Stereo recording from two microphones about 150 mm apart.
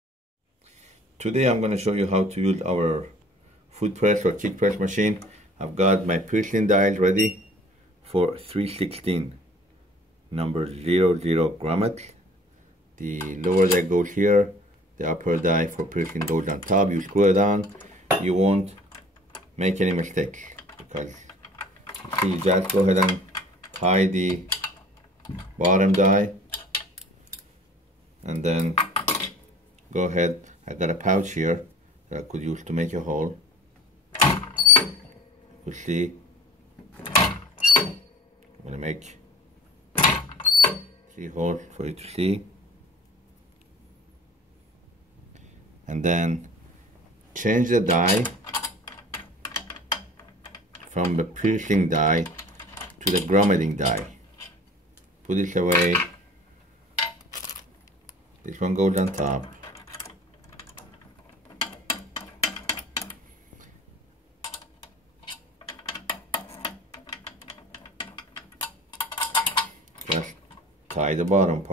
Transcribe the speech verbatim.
Today I'm going to show you how to use our foot press or cheek press machine. I've got my Pearson dials ready for three sixteen, number zero zero grommets. The lower die goes here, the upper die for Pearson goes on top. You screw it on, you won't make any mistakes, because you see, just go ahead and tie the bottom die, and then go ahead. I got a pouch here that I could use to make a hole. You see, I'm gonna make three holes for you to see, and then change the die from the piercing die to the grommeting die. Put this away. This one goes on top. Just tie the bottom part.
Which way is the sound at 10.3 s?
40° right (ahead or behind).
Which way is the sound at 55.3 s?
55° right (ahead or behind).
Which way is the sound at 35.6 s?
55° right (ahead or behind).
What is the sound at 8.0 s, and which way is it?
Speech, 40° right (ahead or behind).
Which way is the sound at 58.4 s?
55° right (ahead or behind).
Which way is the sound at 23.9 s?
50° right (ahead or behind).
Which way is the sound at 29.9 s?
55° right (ahead or behind).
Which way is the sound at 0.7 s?
50° right (ahead or behind).